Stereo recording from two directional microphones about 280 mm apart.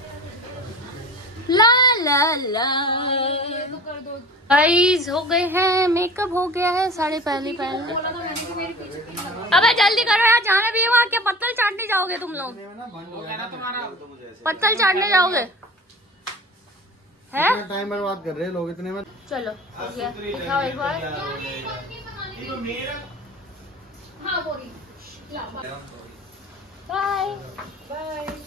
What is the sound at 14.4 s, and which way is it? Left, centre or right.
A woman's voice, centre.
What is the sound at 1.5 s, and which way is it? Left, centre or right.
Female singing, centre.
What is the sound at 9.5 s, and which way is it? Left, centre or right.
A woman's voice, centre.